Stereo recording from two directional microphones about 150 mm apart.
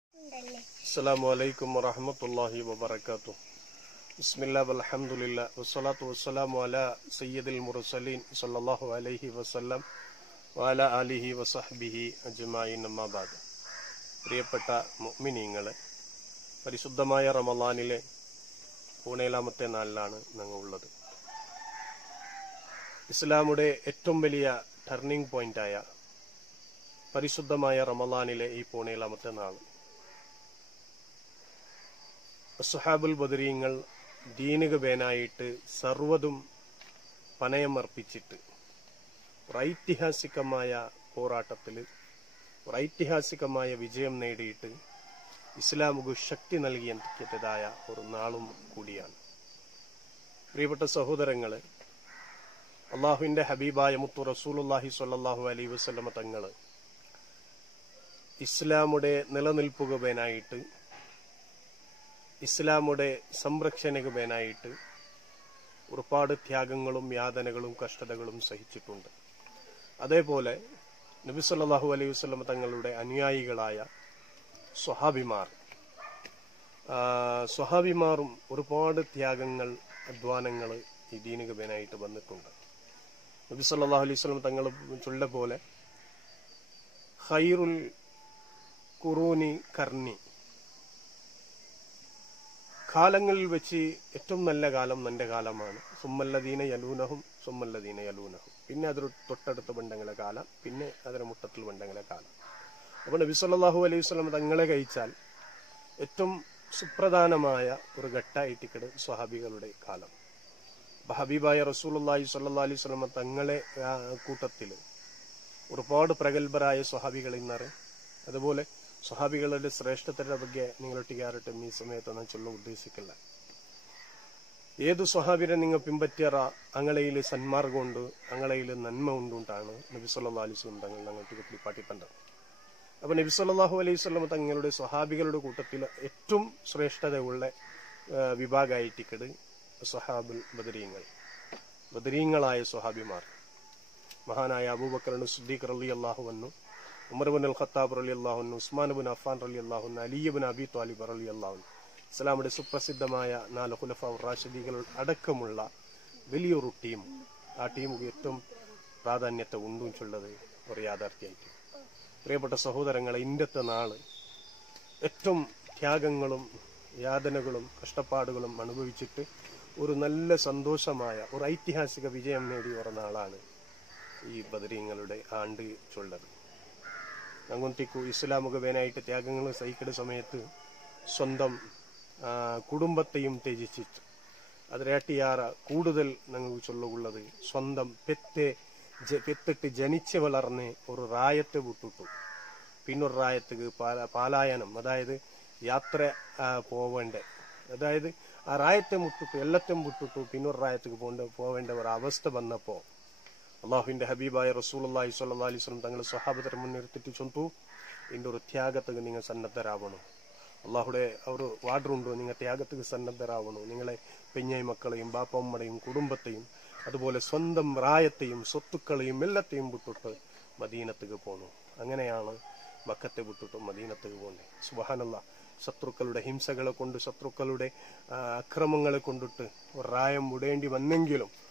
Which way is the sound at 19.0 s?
20° right (ahead or behind).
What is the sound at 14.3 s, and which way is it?
Speech, 20° right (ahead or behind).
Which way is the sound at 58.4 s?
15° right (ahead or behind).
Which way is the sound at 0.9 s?
20° right (ahead or behind).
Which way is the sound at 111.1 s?
20° right (ahead or behind).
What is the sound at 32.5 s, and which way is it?
Speech, 15° right (ahead or behind).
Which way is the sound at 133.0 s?
20° right (ahead or behind).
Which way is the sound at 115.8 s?
20° right (ahead or behind).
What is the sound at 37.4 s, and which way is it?
Speech, 15° right (ahead or behind).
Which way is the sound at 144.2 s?
20° right (ahead or behind).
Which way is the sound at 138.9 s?
15° right (ahead or behind).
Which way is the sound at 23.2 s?
15° right (ahead or behind).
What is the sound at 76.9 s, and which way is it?
Speech, 20° right (ahead or behind).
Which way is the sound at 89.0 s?
15° right (ahead or behind).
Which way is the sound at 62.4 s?
15° right (ahead or behind).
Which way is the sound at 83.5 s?
20° right (ahead or behind).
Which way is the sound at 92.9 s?
15° right (ahead or behind).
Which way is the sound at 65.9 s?
15° right (ahead or behind).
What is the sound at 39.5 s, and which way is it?
Speech, 15° right (ahead or behind).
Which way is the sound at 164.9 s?
15° right (ahead or behind).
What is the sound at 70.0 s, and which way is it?
Speech, 15° right (ahead or behind).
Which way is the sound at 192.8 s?
15° right (ahead or behind).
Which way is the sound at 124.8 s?
15° right (ahead or behind).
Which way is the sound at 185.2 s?
20° right (ahead or behind).